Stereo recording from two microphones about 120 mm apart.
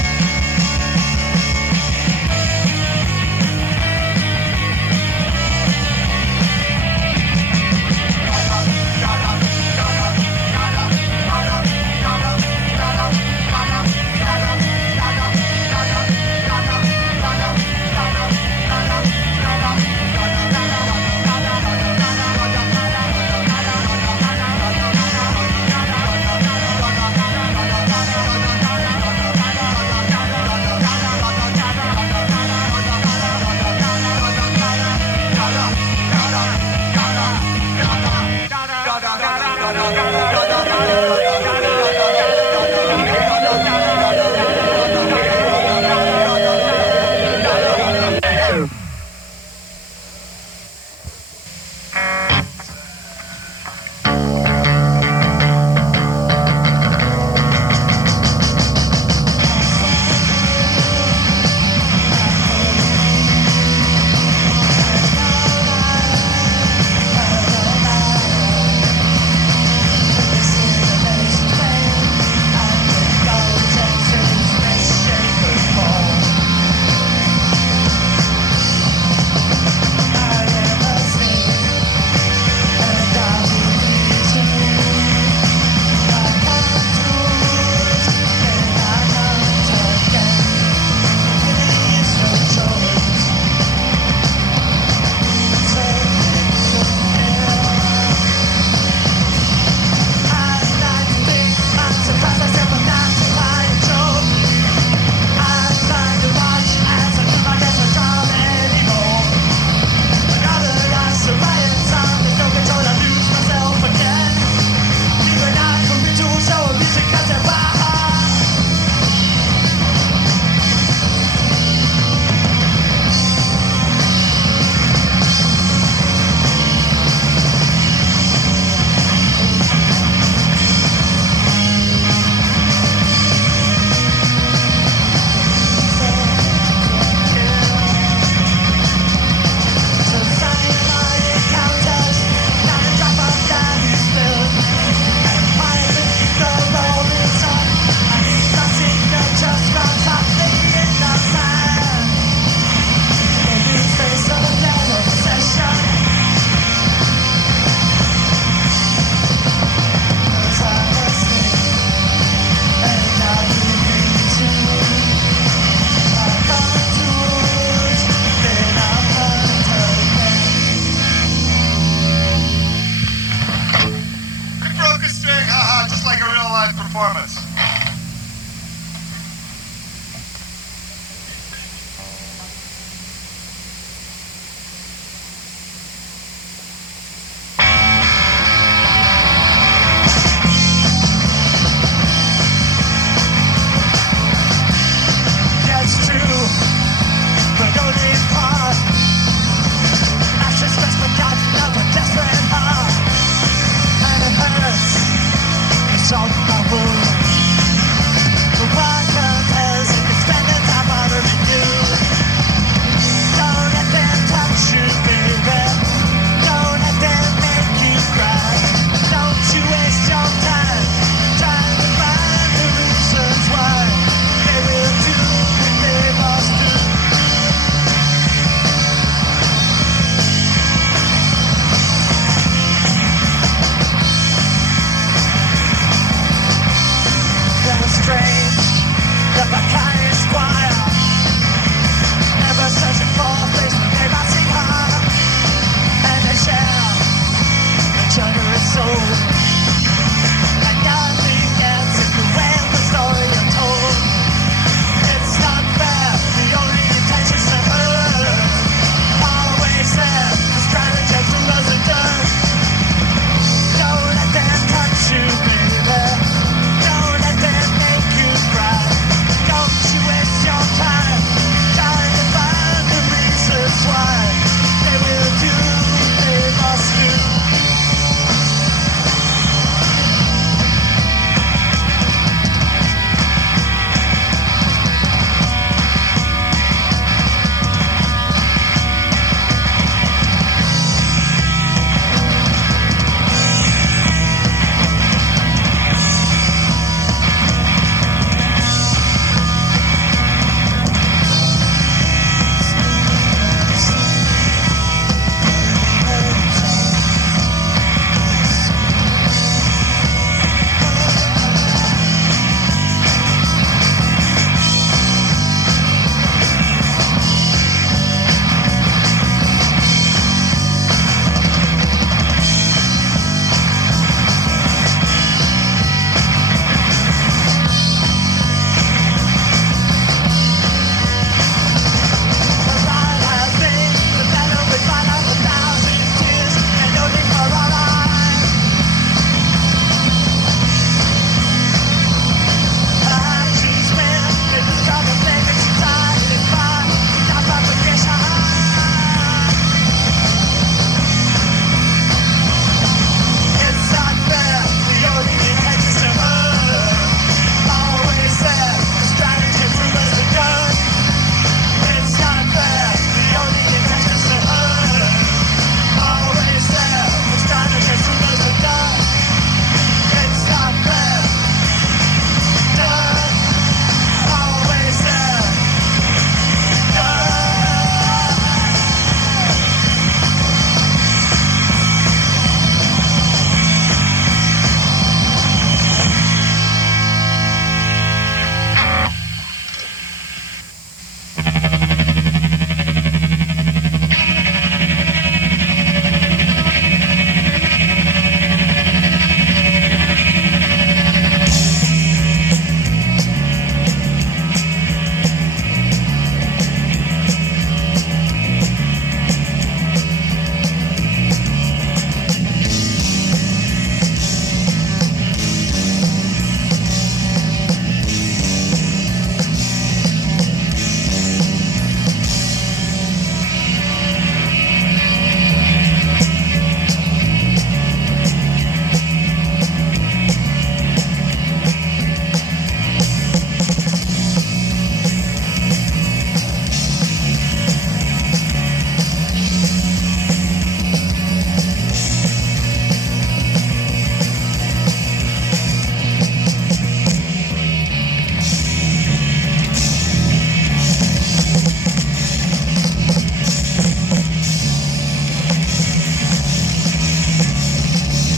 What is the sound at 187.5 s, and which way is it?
Music, 25° right (ahead or behind).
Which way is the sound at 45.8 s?
20° right (ahead or behind).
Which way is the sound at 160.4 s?
25° right (ahead or behind).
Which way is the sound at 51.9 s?
25° right (ahead or behind).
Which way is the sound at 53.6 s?
25° right (ahead or behind).